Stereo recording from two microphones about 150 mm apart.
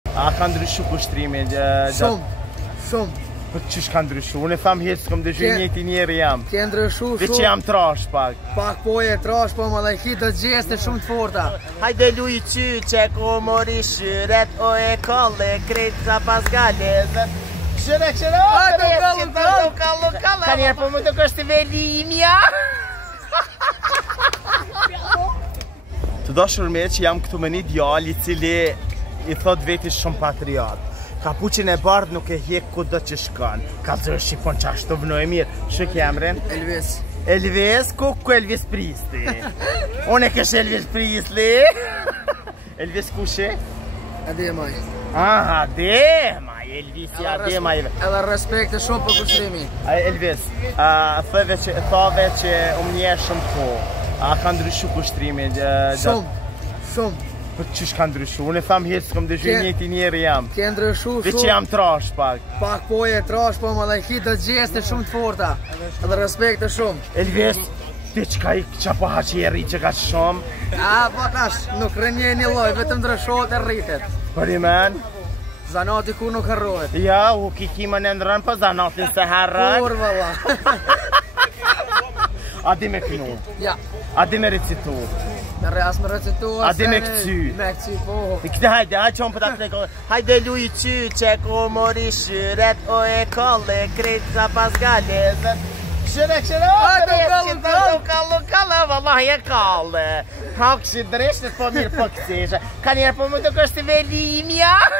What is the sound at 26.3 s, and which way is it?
Speech, 5° left (ahead or behind).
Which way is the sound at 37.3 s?
20° right (ahead or behind).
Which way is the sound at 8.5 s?
15° left (ahead or behind).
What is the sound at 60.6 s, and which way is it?
Speech, 20° left (ahead or behind).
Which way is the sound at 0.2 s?
10° right (ahead or behind).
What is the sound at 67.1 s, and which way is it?
Speech, 15° right (ahead or behind).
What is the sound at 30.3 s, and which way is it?
Speech, 25° right (ahead or behind).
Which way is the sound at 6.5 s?
20° left (ahead or behind).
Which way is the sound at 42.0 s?
15° right (ahead or behind).